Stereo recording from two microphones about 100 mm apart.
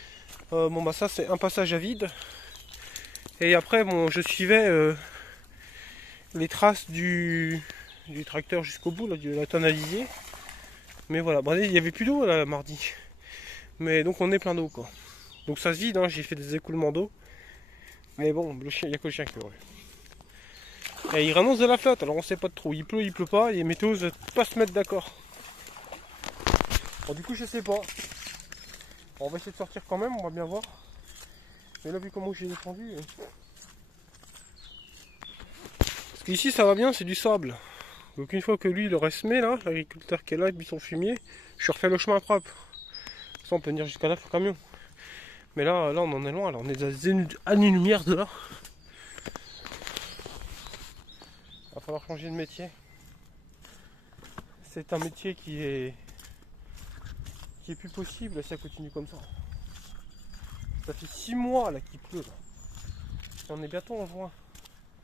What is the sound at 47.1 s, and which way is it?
Speech, 25° right (ahead or behind).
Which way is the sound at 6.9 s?
35° right (ahead or behind).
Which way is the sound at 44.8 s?
15° right (ahead or behind).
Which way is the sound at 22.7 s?
5° right (ahead or behind).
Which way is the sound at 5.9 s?
25° right (ahead or behind).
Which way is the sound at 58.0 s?
35° right (ahead or behind).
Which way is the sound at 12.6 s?
30° right (ahead or behind).